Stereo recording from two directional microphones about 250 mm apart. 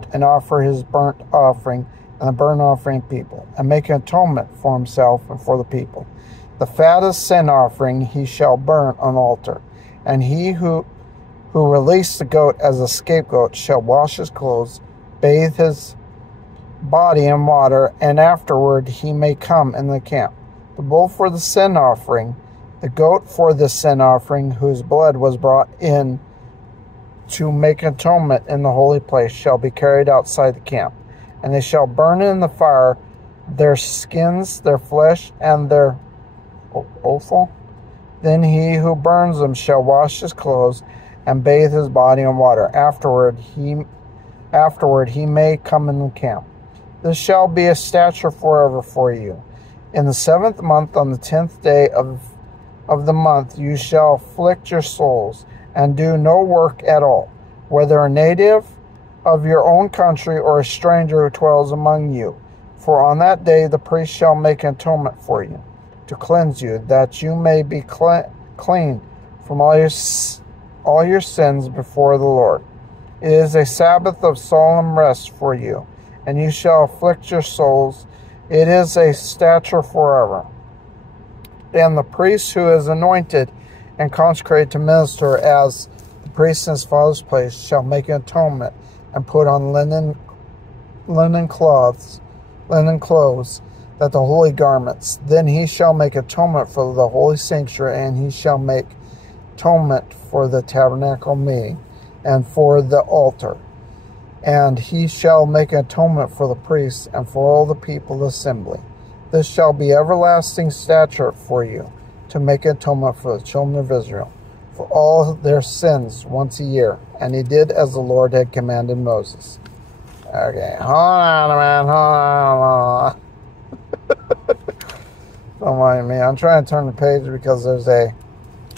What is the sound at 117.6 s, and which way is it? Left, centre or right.
Mantra, centre.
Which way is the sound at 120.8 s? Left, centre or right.
Left.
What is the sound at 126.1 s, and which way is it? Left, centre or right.
Speech, centre.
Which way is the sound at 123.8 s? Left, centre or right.
Centre.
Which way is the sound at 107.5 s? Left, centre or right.
Centre.